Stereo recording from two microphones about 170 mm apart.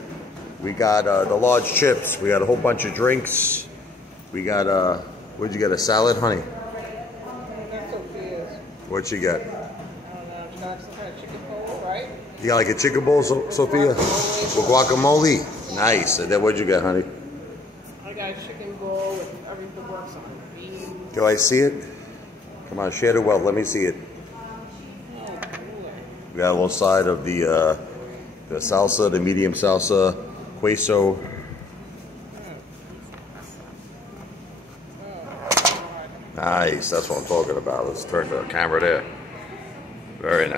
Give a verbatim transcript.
We got uh, the large chips. We got a whole bunch of drinks. We got, uh, what'd you get, a salad, honey? That's Sophia's. What'd you get? I don't know, you got some kind of chicken bowl, right? You got like a chicken bowl, so Sophia? With guacamole. Nice. And then what'd you get, honey? I got a chicken bowl with everything that works on it. Beans. Can I see it? Come on, share the wealth. Let me see it. Oh, boy. We got a little side of the, uh, the salsa, the medium salsa, queso. Nice, that's what I'm talking about. Let's turn the camera there. Very nice.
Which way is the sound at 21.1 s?
15° left (ahead or behind).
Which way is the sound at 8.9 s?
20° left (ahead or behind).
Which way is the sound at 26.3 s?
15° left (ahead or behind).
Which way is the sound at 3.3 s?
15° right (ahead or behind).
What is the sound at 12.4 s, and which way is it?
Speech, 20° left (ahead or behind).